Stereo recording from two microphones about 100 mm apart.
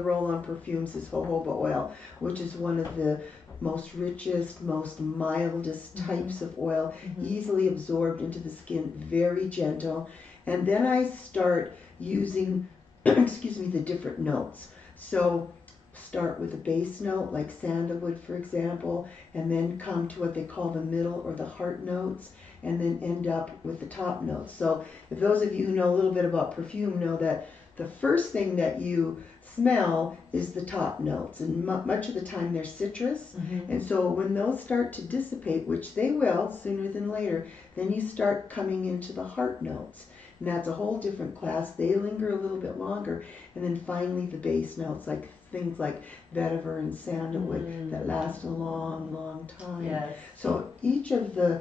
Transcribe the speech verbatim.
roll-on perfumes is jojoba oil, which is one of the most richest, most mildest types mm-hmm. of oil, mm-hmm. easily absorbed into the skin, very gentle. And then I start using, excuse me, the different notes. So start with a base note like sandalwood, for example, and then come to what they call the middle or the heart notes, and then end up with the top notes. So if those of you who know a little bit about perfume know that the first thing that you smell is the top notes, and mu much of the time they're citrus. Mm-hmm. And so when those start to dissipate, which they will sooner than later, then you start coming into the heart notes. And that's a whole different class. They linger a little bit longer. And then finally the base notes, like things like vetiver and sandalwood, mm. that last a long, long time. Yes. So each of the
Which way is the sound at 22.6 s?
15° left (ahead or behind).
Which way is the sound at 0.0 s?
15° left (ahead or behind).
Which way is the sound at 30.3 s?
15° left (ahead or behind).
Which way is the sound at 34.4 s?
15° left (ahead or behind).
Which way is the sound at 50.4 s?
10° left (ahead or behind).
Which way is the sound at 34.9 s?
15° left (ahead or behind).